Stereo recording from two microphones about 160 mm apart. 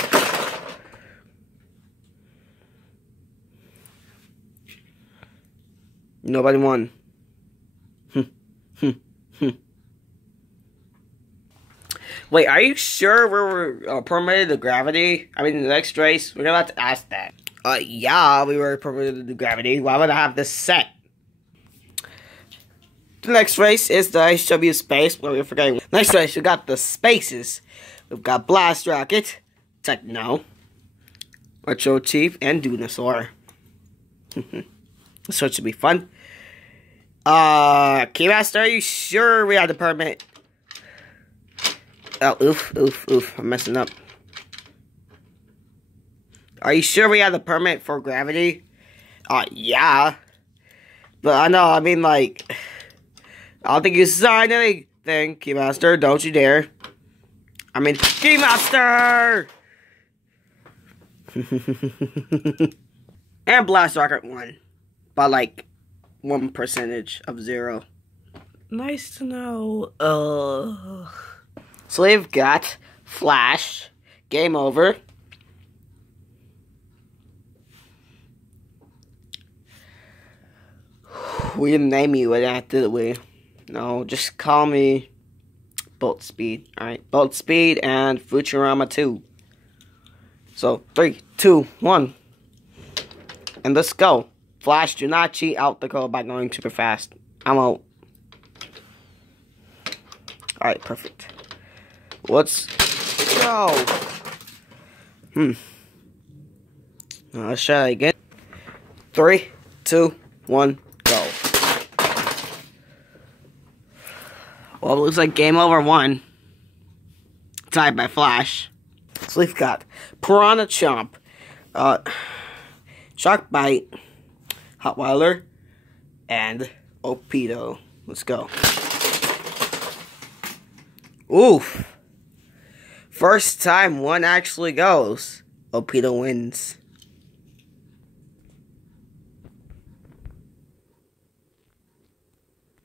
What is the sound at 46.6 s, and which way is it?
Speech, centre (ahead or behind).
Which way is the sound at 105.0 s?
5° right (ahead or behind).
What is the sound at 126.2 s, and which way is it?
Speech, 5° left (ahead or behind).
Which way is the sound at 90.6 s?
Centre (ahead or behind).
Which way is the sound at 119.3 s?
20° left (ahead or behind).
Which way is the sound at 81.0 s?
Centre (ahead or behind).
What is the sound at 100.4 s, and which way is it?
Computer keyboard, 15° right (ahead or behind).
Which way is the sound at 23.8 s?
Centre (ahead or behind).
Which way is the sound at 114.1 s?
10° right (ahead or behind).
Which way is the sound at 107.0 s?
Centre (ahead or behind).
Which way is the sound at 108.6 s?
5° right (ahead or behind).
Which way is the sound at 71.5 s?
5° right (ahead or behind).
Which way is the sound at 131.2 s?
Centre (ahead or behind).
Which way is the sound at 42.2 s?
10° right (ahead or behind).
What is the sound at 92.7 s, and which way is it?
Typing, centre (ahead or behind).